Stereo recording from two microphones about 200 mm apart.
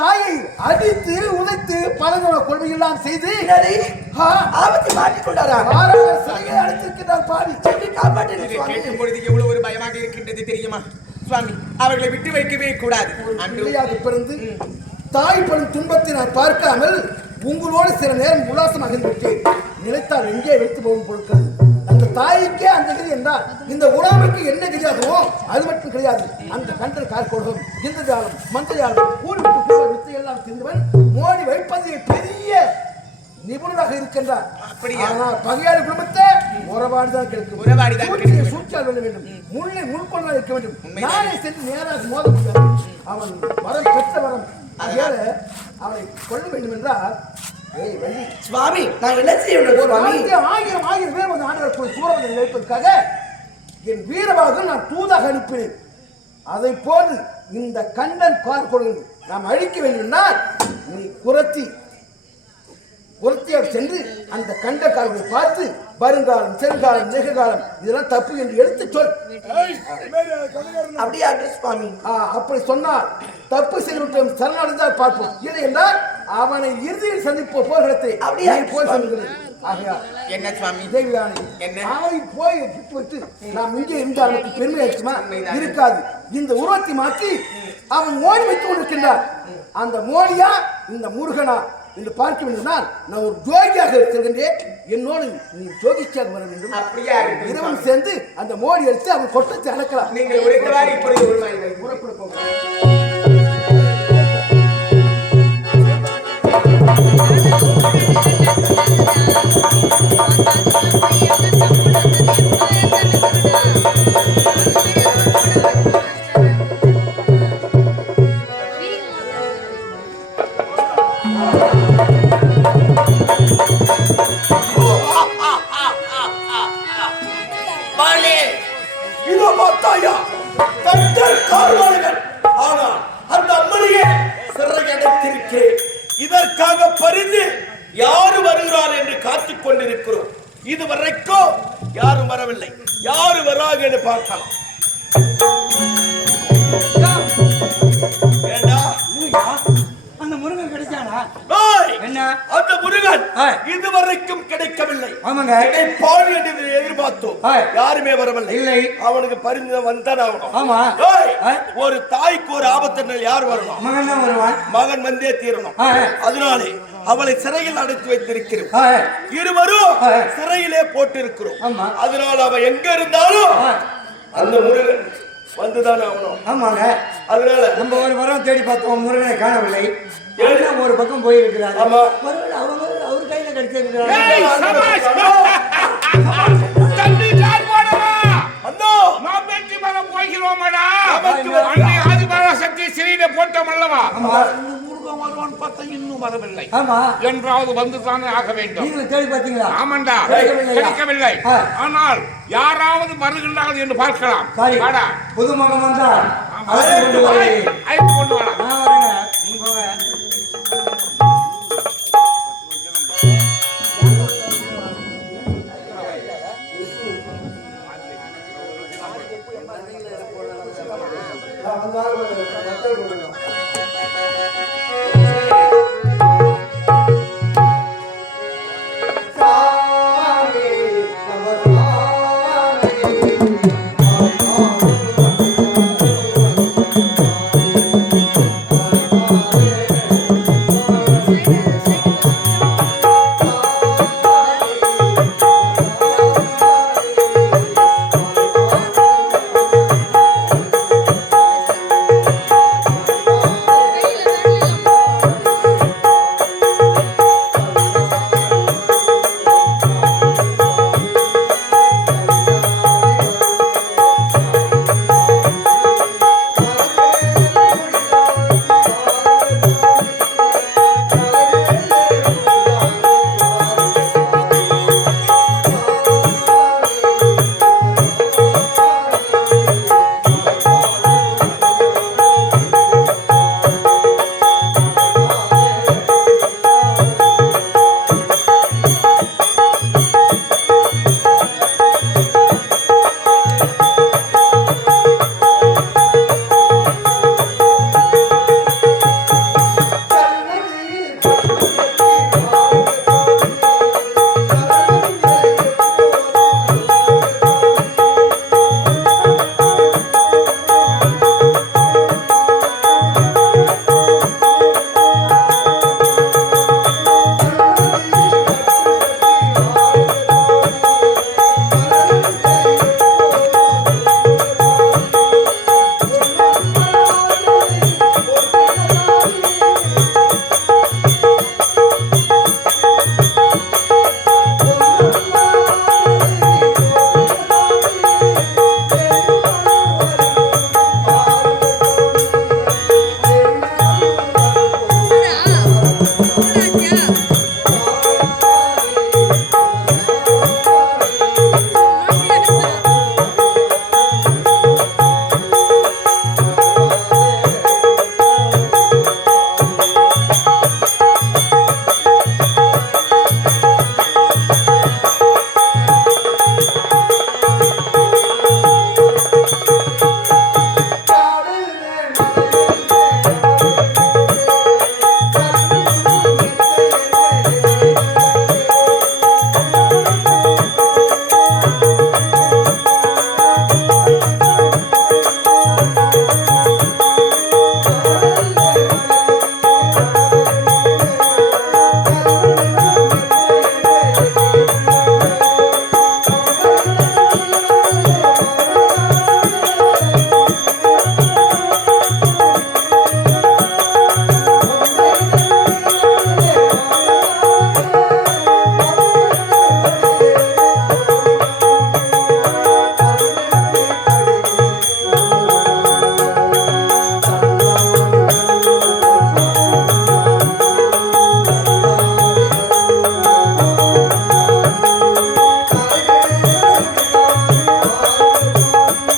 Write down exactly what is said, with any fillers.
தாயை அடித்து உதைத்து பலவித கொடுமையெல்லாம் செய்து ஆபத்தை மாட்டிக் கொண்டாரா சிறையை அடைத்திருக்கிறார் பாவி சொல்லி காப்பாற்றி பொழுது எவ்வளவு ஒரு பயமாக இருக்கின்றது தெரியுமா சுவாமி அவர்களை விட்டு வைக்கவே கூடாது அன்றையாக பிறந்து தாய் படும் துன்பத்தை நான் பார்க்காமல் உங்களோடு சில நேரம் உல்லாசமாக விட்டேன் நினைத்தால் எங்கே வைத்து போகும் பொருட்கள் அந்த தாய்க்கே அந்த கதி என்றால் இந்த உணவுக்கு என்ன கிடையாதோ அது மட்டும் கிடையாது அந்த கண்டல் கார்கோடம் இந்த ஜாலம் மந்திர ஜாலம் ஊர் விட்டு கூட வித்தை எல்லாம் தெரிந்தவன் மோடி வைப்பதில் பெரிய நிபுணராக இருக்கின்றார் ஆனால் பகையாளி குடும்பத்தை உறவாடிதான் கிடைக்கும் உறவாடிதான் சூழ்ச்சியால் வெல்ல வேண்டும் முள்ளை முள்கொள்ள இருக்க வேண்டும் நானே சென்று நேராக மோத முடியாது அவன் வரம் பெற்ற வரம் அதனால அவனை கொள்ள வேண்டும் என்றால் ஏய் வள்ளி சுவாமி நான் என்ன செய்ய வேண்டும் ஆயிரம் ஆயிரம் பேர் வந்து ஆண்டவர் சூரபதியை வைப்பதற்காக என் வீரவாக நான் தூதாக அனுப்பினேன் அதை போன்று இந்த கண்டன் கார்கோடன் நாம் அழிக்க வேண்டும் என்றால் நீ குரத்தி ஒருத்தியார் சென்று அந்த கண்ட காலத்தை பார்த்து வருங்காலம் செருகாலம் நிகழ்காலம் இதெல்லாம் தப்பு என்று எடுத்து சொல் அப்படியே சுவாமி அப்படி சொன்னால் தப்பு செய்துவிட்டோம் சரணடைந்தால் பார்ப்போம் இல்லை என்றால் அவனை இறுதியில் சந்திப்போம் போர்க்களத்தை அப்படியே போய் சொல்லுகிறது ஆகையால் என்ன சுவாமி தேவியானி அவனை போய் விட்டு விட்டு நாம் இங்கே இருந்தால் அவனுக்கு பெருமை இருக்குமா இருக்காது இந்த உருவத்தை மாற்றி அவன் மோடி வைத்துக் கொண்டிருக்கின்றான் அந்த மோடியா இந்த முருகனா என்று பார்க்க வேண்டும்னால் நான் ஒரு ஜோகியாக இருக்கின்றேன் என்னோடு நீ ஜோகிச்சாக வர வேண்டும் அப்படியே இரவன் சேர்ந்து அந்த மோடி எடுத்து அவன் கொட்டத்தை அடக்கலாம் நீங்கள் உரைத்தவாறு இப்படி உறப்பட போங்க இதற்காக பரிந்து யாரு வருகிறார் என்று காத்துக் கொண்டிருக்கிறோம் இதுவரைக்கும் யாரும் வரவில்லை யாரு வராங்க என்று பார்க்கலாம் அந்த முருகன் கிடைச்சானா என்ன அந்த முருகன் இதுவரைக்கும் கிடைக்கவில்லை ஆமாங்க கிடைப்பான் என்று எதிர்பார்த்தோம் யாருமே வரவில்லை இல்லை அவனுக்கு பரிந்து வந்தான் ஆகணும் ஆமா ஒரு தாய்க்கு ஒரு ஆபத்து யார் வரணும் மகன் தான் வருவான் மகன் வந்தே தீரணும் அதனாலே அவளை சிறையில் அடைத்து வைத்திருக்கிறோம் இருவரும் சிறையிலே போட்டிருக்கிறோம் அதனால அவன் எங்க இருந்தாலும் அந்த முருகன் வந்துதான் ஆகணும் ஆமாங்க அதனால நம்ம ஒரு வாரம் தேடி பார்த்தோம் முருகனை காணவில்லை ஒரு பக்கம் போயிருக்கிறார் அவங்க அவர் கையில கிடைச்சிருக்கிறார் போய்கிறோமடா சக்தி சிறையில போட்டோம் அல்லவா இன்னும் வரவில்லை என்றாவது வந்து தானே ஆக வேண்டும் தேடி பார்த்தீங்களா ஆமாண்டா கிடைக்கவில்லை ஆனால் யாராவது வருகின்றார்கள் என்று பார்க்கலாம் புது மகன் வந்தால் கொண்டு வரலாம்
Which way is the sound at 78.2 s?
Centre (ahead or behind).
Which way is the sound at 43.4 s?
15° right (ahead or behind).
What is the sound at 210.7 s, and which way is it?
Bell, 20° right (ahead or behind).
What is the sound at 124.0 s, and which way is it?
Music, 15° left (ahead or behind).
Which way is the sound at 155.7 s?
20° left (ahead or behind).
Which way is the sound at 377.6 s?
15° right (ahead or behind).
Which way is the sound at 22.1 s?
20° left (ahead or behind).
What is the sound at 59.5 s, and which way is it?
A man's voice, 15° left (ahead or behind).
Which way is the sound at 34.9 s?
10° left (ahead or behind).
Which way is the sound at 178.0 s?
10° right (ahead or behind).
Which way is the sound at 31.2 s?
15° left (ahead or behind).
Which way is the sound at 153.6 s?
10° left (ahead or behind).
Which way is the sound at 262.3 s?
15° right (ahead or behind).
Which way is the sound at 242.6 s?
15° right (ahead or behind).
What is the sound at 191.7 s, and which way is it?
Music, 5° right (ahead or behind).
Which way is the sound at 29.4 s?
15° right (ahead or behind).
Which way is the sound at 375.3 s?
15° right (ahead or behind).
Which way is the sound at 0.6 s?
15° left (ahead or behind).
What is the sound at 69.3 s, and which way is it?
A man's voice, 50° right (ahead or behind).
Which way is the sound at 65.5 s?
15° left (ahead or behind).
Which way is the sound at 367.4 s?
15° right (ahead or behind).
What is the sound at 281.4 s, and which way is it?
Music, 15° right (ahead or behind).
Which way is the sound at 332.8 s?
15° right (ahead or behind).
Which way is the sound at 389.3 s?
15° right (ahead or behind).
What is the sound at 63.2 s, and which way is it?
A man's voice, 15° left (ahead or behind).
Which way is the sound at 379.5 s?
15° right (ahead or behind).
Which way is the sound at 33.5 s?
15° left (ahead or behind).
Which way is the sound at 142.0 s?
5° left (ahead or behind).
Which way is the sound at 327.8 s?
15° right (ahead or behind).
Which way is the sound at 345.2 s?
50° right (ahead or behind).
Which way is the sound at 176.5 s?
10° right (ahead or behind).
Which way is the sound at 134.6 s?
20° left (ahead or behind).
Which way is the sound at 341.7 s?
15° right (ahead or behind).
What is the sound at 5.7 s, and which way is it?
Speech, 15° left (ahead or behind).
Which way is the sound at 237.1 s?
15° left (ahead or behind).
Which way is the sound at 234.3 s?
15° left (ahead or behind).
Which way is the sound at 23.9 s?
20° left (ahead or behind).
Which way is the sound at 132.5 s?
20° left (ahead or behind).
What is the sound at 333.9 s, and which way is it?
Music, 15° right (ahead or behind).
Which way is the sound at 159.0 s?
15° left (ahead or behind).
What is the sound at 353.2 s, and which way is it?
Music, 15° right (ahead or behind).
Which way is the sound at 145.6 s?
15° left (ahead or behind).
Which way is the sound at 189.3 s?
10° right (ahead or behind).